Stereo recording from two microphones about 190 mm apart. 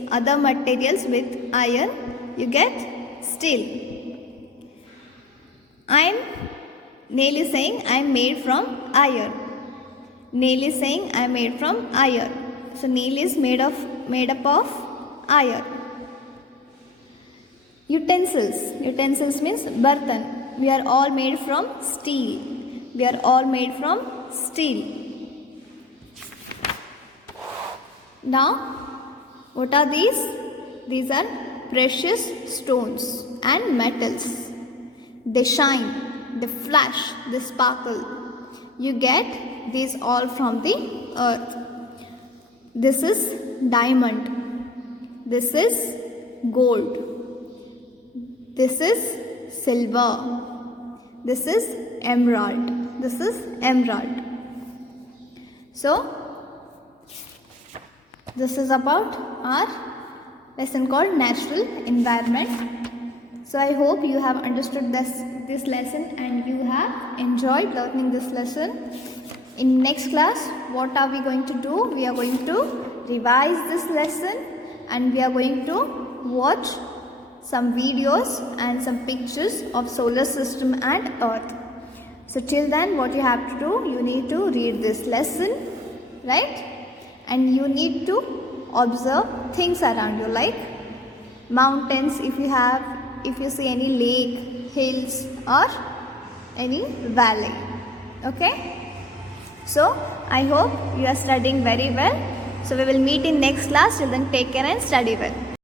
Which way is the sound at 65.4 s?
35° left (ahead or behind).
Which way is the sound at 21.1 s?
25° left (ahead or behind).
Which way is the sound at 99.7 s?
15° left (ahead or behind).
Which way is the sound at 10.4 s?
30° left (ahead or behind).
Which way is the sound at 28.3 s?
25° left (ahead or behind).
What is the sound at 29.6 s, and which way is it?
A woman's voice, 25° left (ahead or behind).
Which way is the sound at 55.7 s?
20° left (ahead or behind).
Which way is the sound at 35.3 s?
20° left (ahead or behind).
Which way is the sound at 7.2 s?
35° left (ahead or behind).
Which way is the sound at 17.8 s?
25° left (ahead or behind).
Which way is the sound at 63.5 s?
20° left (ahead or behind).